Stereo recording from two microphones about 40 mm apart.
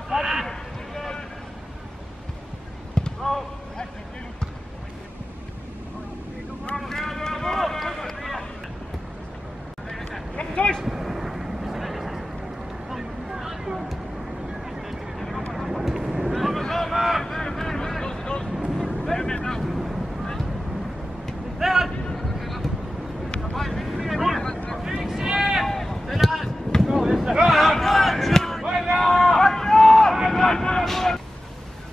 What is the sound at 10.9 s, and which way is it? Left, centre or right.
Vehicle, centre.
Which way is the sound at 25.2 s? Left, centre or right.
Centre.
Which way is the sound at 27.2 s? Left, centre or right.
Centre.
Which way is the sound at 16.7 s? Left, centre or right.
Centre.